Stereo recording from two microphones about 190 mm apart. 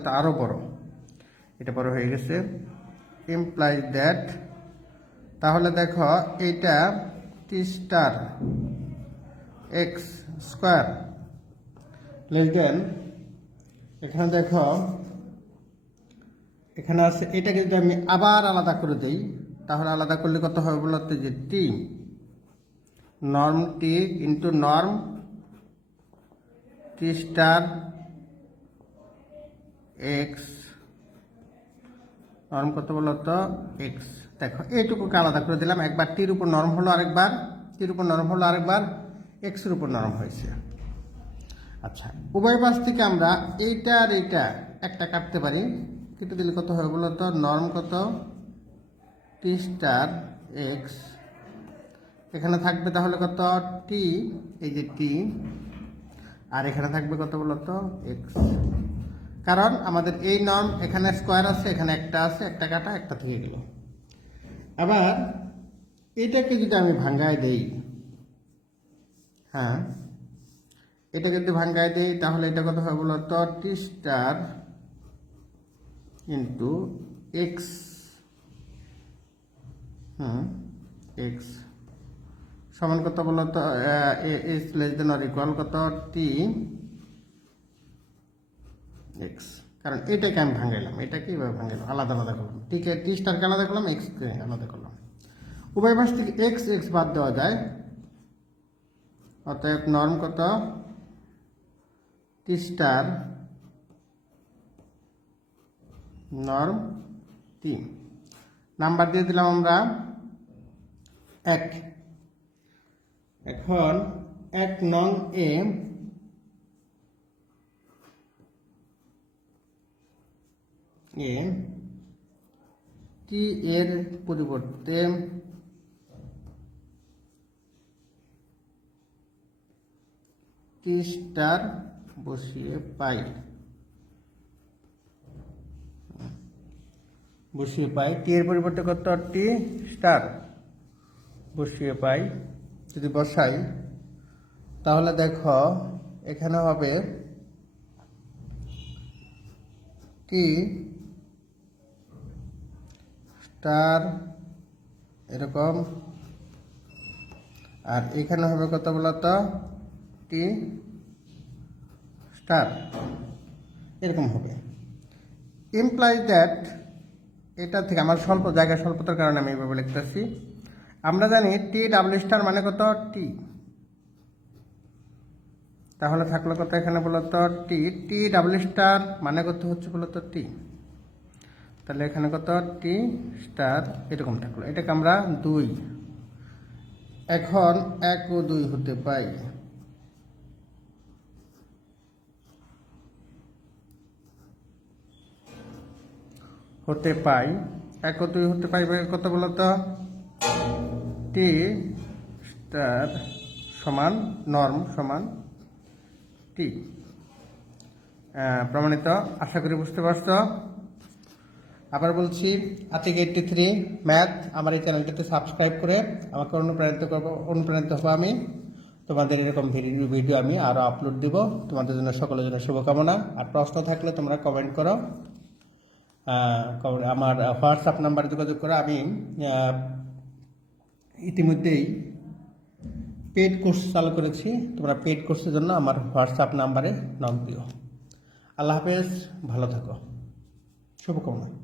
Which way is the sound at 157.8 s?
20° right (ahead or behind).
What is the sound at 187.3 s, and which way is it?
A man's voice, 20° right (ahead or behind).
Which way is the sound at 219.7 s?
30° right (ahead or behind).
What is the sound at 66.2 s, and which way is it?
Speech, 35° right (ahead or behind).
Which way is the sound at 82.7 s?
20° right (ahead or behind).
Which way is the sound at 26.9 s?
10° right (ahead or behind).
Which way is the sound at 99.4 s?
20° right (ahead or behind).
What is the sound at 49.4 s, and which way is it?
A man's voice, 20° right (ahead or behind).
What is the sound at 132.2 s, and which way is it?
A man's voice, 20° right (ahead or behind).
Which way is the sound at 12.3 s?
30° right (ahead or behind).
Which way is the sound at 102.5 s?
20° right (ahead or behind).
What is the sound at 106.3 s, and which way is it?
A man's voice, 20° right (ahead or behind).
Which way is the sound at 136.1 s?
25° right (ahead or behind).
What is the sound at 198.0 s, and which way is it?
A man's voice, 10° right (ahead or behind).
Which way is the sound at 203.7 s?
10° right (ahead or behind).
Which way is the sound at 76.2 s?
20° right (ahead or behind).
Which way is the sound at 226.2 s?
30° right (ahead or behind).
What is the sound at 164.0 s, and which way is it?
A woman's voice, 35° right (ahead or behind).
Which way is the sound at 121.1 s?
35° right (ahead or behind).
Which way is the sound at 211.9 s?
15° right (ahead or behind).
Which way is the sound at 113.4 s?
35° right (ahead or behind).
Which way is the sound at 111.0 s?
20° right (ahead or behind).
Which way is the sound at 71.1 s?
20° right (ahead or behind).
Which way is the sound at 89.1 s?
20° right (ahead or behind).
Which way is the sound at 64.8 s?
40° right (ahead or behind).